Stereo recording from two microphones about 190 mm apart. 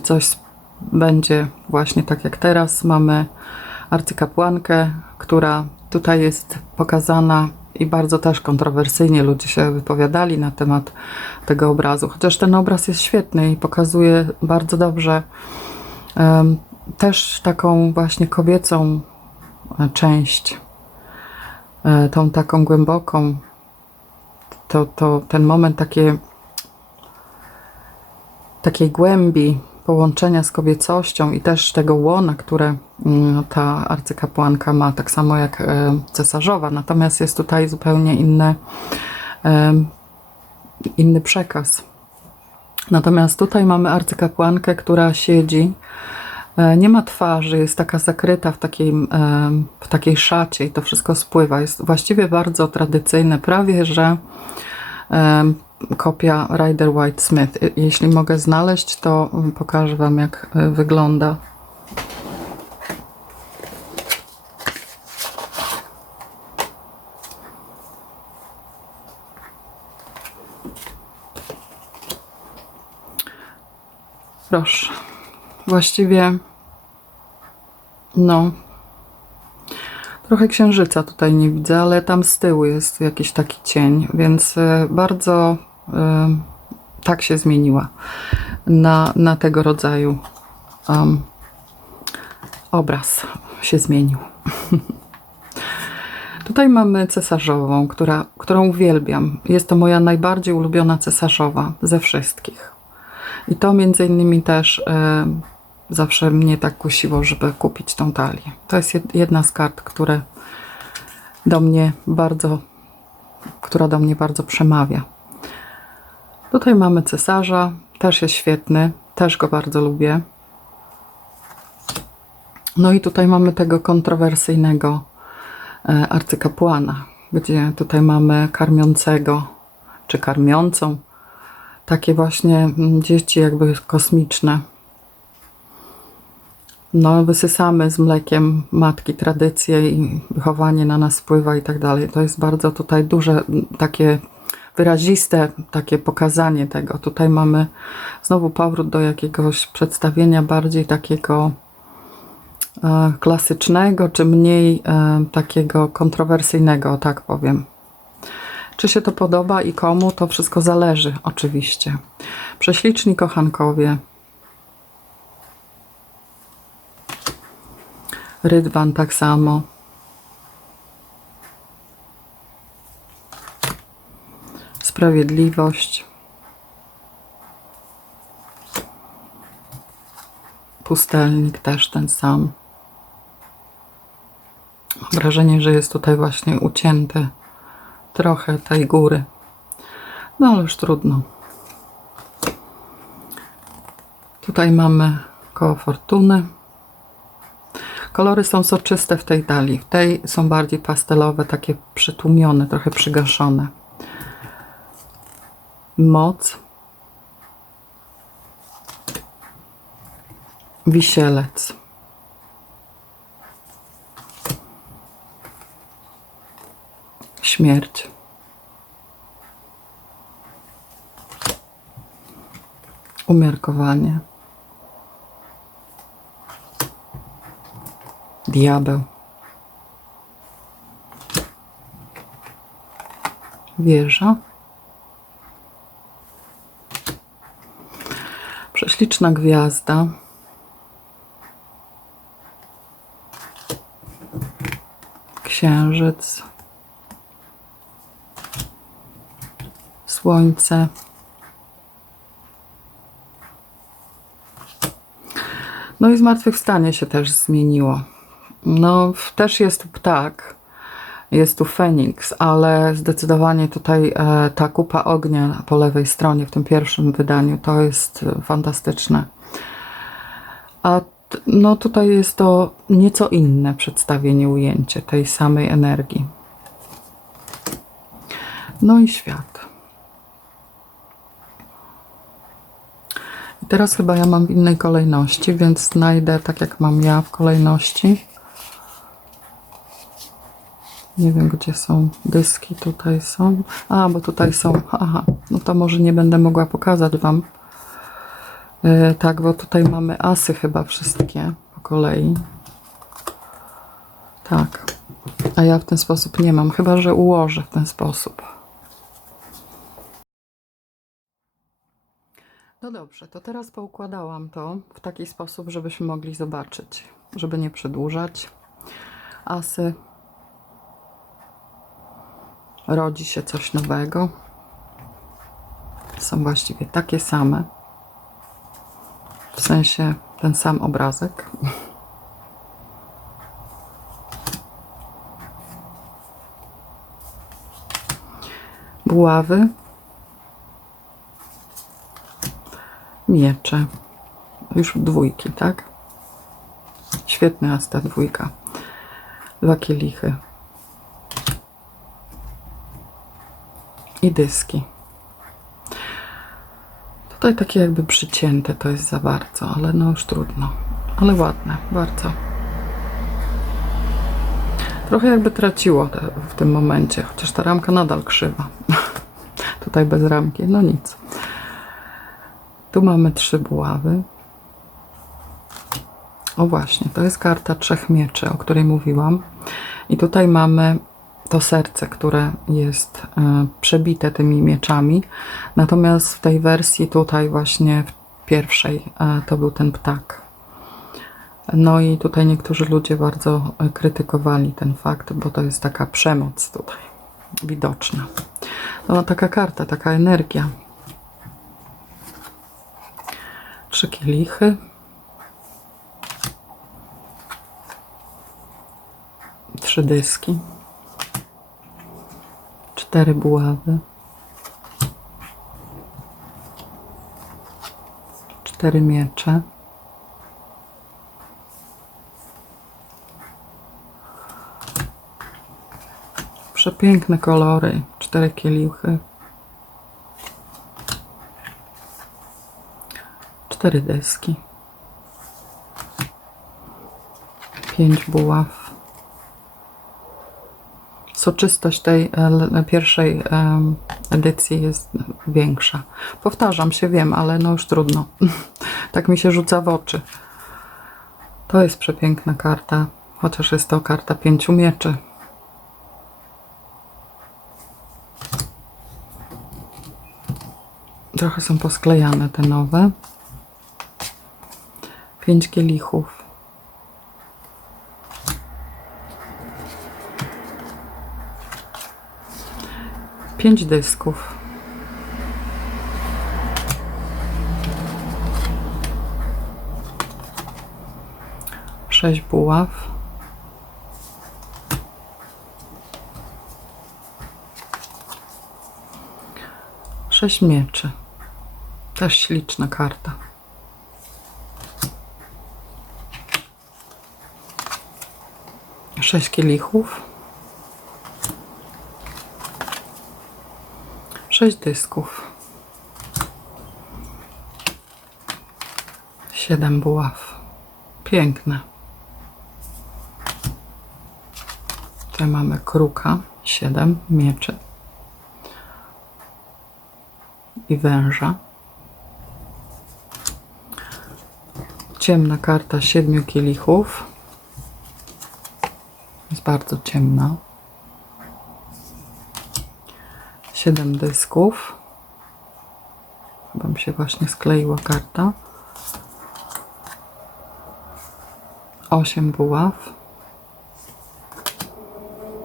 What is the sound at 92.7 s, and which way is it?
Speech, 10° left (ahead or behind).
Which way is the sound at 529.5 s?
5° left (ahead or behind).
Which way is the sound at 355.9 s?
10° left (ahead or behind).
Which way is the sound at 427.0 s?
10° left (ahead or behind).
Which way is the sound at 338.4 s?
10° left (ahead or behind).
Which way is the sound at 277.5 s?
15° left (ahead or behind).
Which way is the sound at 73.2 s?
10° left (ahead or behind).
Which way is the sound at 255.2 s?
15° left (ahead or behind).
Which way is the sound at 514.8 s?
10° left (ahead or behind).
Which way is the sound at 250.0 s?
10° left (ahead or behind).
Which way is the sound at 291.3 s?
15° left (ahead or behind).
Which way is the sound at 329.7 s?
15° left (ahead or behind).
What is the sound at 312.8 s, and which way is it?
Speech, 15° left (ahead or behind).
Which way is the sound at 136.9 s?
10° left (ahead or behind).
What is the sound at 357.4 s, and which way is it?
Speech, 5° left (ahead or behind).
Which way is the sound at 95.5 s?
10° left (ahead or behind).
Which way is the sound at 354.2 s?
10° left (ahead or behind).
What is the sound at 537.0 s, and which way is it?
Speech, 10° left (ahead or behind).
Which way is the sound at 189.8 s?
5° left (ahead or behind).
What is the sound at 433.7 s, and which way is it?
Speech, 10° left (ahead or behind).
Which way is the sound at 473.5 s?
10° left (ahead or behind).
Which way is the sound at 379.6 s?
10° left (ahead or behind).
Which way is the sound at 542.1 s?
10° left (ahead or behind).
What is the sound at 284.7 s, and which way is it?
Speech, 15° left (ahead or behind).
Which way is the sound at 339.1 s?
10° left (ahead or behind).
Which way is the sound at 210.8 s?
10° left (ahead or behind).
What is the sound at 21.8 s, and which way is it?
Speech, 10° left (ahead or behind).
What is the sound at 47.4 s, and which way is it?
Speech, 10° left (ahead or behind).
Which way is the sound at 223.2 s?
10° left (ahead or behind).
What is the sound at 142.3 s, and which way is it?
Speech, 10° left (ahead or behind).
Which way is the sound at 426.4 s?
10° left (ahead or behind).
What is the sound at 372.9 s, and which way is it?
Speech, 10° left (ahead or behind).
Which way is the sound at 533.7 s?
10° left (ahead or behind).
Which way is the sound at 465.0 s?
10° left (ahead or behind).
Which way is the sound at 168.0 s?
10° left (ahead or behind).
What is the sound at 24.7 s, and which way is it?
Speech, 15° left (ahead or behind).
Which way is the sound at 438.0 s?
10° left (ahead or behind).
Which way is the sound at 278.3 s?
15° left (ahead or behind).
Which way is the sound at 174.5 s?
10° left (ahead or behind).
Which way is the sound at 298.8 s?
10° left (ahead or behind).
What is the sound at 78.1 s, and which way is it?
Speech, 10° left (ahead or behind).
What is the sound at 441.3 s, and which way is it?
Speech, 10° left (ahead or behind).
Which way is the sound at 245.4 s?
10° left (ahead or behind).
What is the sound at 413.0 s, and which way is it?
Speech, 10° left (ahead or behind).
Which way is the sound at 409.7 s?
10° left (ahead or behind).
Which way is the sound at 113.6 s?
15° left (ahead or behind).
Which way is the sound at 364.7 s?
10° left (ahead or behind).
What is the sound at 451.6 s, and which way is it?
Speech, 10° left (ahead or behind).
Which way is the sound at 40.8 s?
15° left (ahead or behind).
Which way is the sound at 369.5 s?
10° left (ahead or behind).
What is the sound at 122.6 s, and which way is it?
Speech, 15° left (ahead or behind).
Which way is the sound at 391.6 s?
10° left (ahead or behind).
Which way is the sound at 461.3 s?
10° left (ahead or behind).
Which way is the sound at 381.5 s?
10° left (ahead or behind).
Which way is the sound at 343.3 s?
10° left (ahead or behind).